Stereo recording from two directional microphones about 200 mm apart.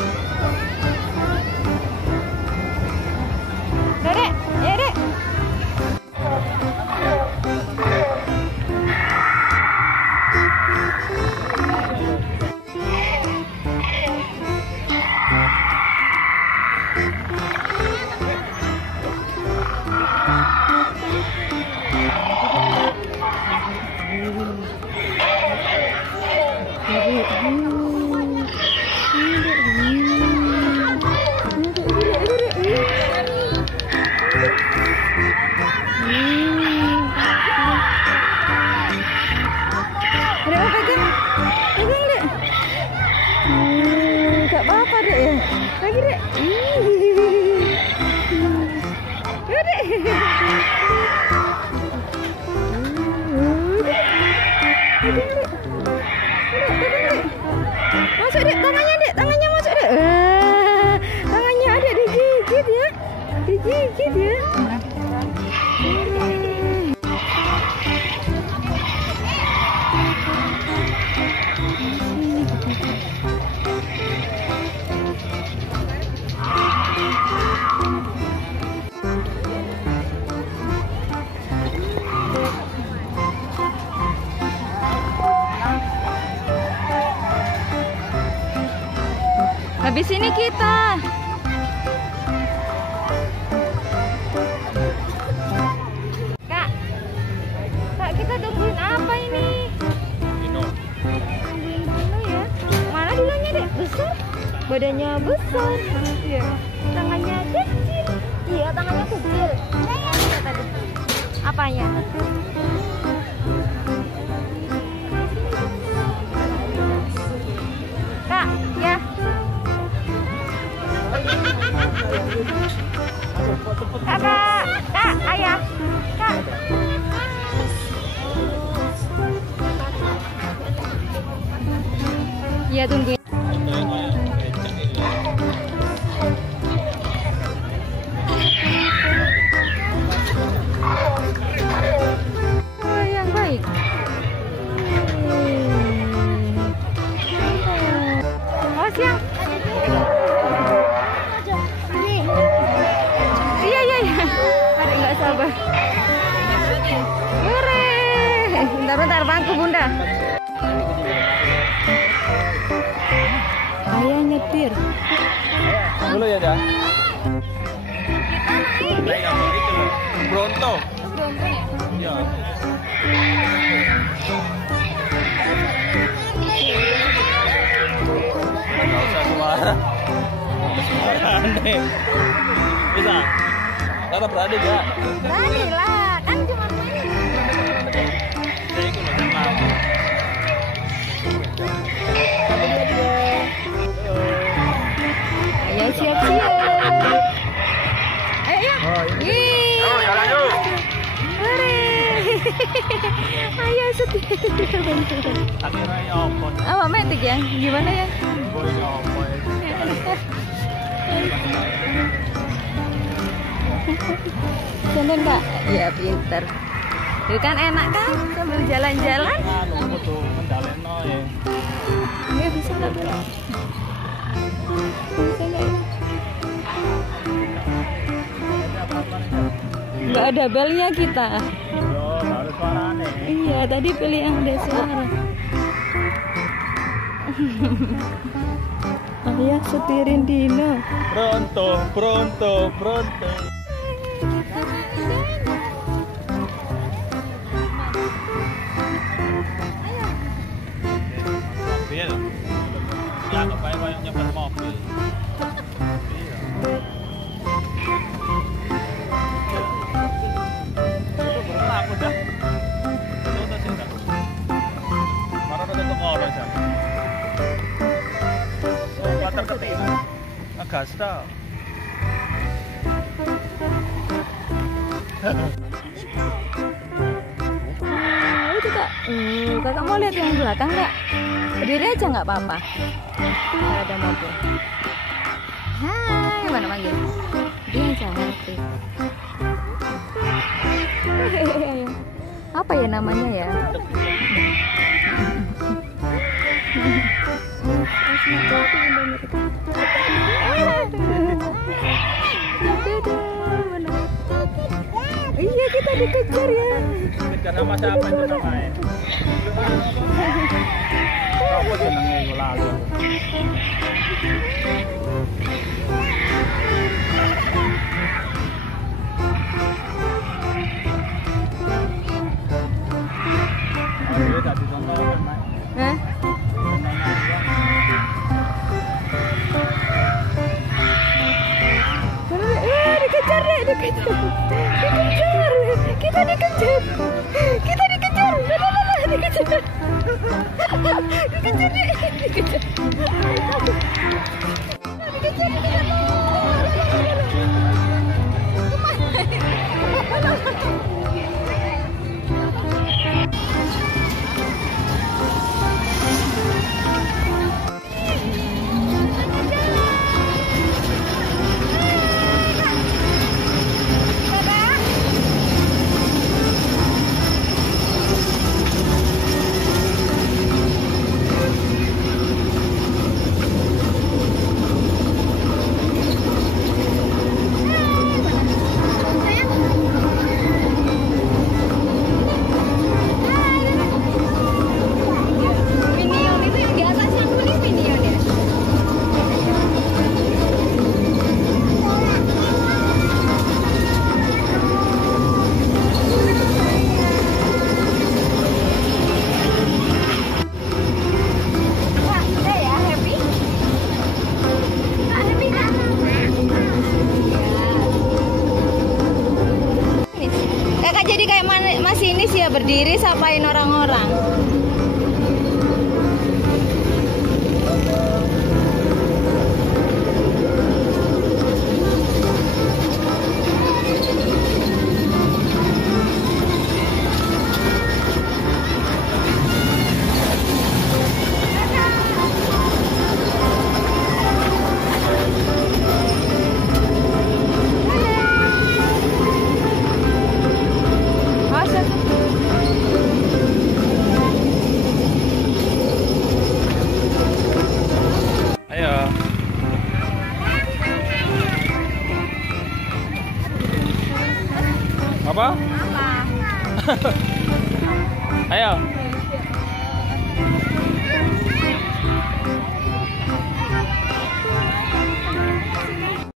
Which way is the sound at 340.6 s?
20° left (ahead or behind).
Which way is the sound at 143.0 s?
15° left (ahead or behind).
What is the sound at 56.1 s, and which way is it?
Neigh, 50° left (ahead or behind).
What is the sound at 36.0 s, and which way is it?
Music, centre (ahead or behind).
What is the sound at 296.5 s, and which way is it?
Music, 50° left (ahead or behind).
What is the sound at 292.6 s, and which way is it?
Speech, 15° left (ahead or behind).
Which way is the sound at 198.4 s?
55° left (ahead or behind).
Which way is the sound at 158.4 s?
20° left (ahead or behind).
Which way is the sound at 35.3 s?
55° left (ahead or behind).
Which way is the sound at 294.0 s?
40° left (ahead or behind).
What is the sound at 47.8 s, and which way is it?
Music, 15° right (ahead or behind).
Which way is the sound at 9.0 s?
Centre (ahead or behind).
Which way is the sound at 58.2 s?
65° left (ahead or behind).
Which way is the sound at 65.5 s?
45° left (ahead or behind).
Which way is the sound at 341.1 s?
40° left (ahead or behind).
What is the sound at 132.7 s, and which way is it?
Music, 5° right (ahead or behind).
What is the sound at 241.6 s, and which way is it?
Music, 15° right (ahead or behind).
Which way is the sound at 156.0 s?
25° left (ahead or behind).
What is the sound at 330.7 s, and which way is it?
Music, 20° left (ahead or behind).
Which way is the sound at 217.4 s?
5° right (ahead or behind).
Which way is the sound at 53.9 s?
40° left (ahead or behind).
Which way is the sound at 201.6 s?
10° left (ahead or behind).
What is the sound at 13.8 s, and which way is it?
Music, 40° right (ahead or behind).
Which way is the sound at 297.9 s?
50° left (ahead or behind).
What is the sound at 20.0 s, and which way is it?
Music, 20° left (ahead or behind).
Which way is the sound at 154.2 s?
20° left (ahead or behind).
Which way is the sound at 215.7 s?
20° left (ahead or behind).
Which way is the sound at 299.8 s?
45° left (ahead or behind).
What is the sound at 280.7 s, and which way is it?
Music, 50° left (ahead or behind).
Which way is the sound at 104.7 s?
10° right (ahead or behind).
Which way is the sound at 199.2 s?
50° left (ahead or behind).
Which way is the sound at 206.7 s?
20° left (ahead or behind).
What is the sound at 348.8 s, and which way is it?
Music, 15° right (ahead or behind).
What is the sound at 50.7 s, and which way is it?
Music, 15° left (ahead or behind).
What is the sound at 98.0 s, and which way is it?
Music, 5° right (ahead or behind).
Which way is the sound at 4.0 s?
Centre (ahead or behind).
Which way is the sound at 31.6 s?
25° left (ahead or behind).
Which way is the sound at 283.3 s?
30° left (ahead or behind).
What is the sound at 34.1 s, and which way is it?
Frog, 55° left (ahead or behind).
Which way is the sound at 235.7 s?
45° left (ahead or behind).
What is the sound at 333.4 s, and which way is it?
Music, 5° right (ahead or behind).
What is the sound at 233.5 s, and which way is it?
Speech, 30° left (ahead or behind).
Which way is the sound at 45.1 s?
50° left (ahead or behind).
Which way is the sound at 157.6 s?
Centre (ahead or behind).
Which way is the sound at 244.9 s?
20° right (ahead or behind).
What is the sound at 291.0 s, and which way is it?
Music, 30° left (ahead or behind).